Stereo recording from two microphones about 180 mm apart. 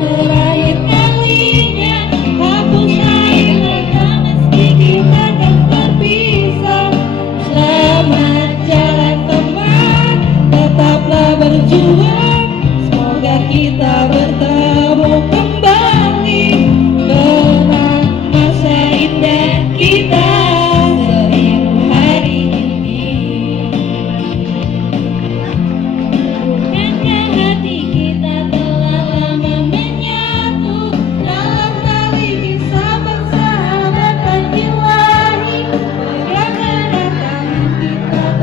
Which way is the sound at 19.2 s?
35° left (ahead or behind).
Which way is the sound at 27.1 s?
35° left (ahead or behind).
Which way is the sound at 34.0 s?
30° left (ahead or behind).